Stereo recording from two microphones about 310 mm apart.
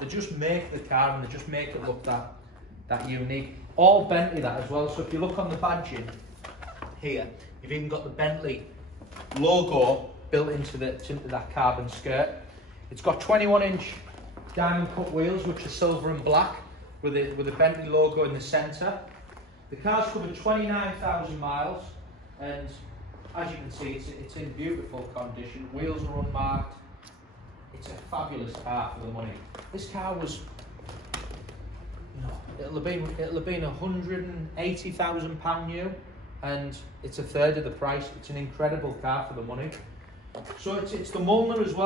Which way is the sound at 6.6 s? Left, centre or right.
Centre.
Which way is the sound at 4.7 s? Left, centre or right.
Centre.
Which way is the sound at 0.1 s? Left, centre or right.
Right.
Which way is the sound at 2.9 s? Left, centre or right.
Right.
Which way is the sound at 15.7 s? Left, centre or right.
Right.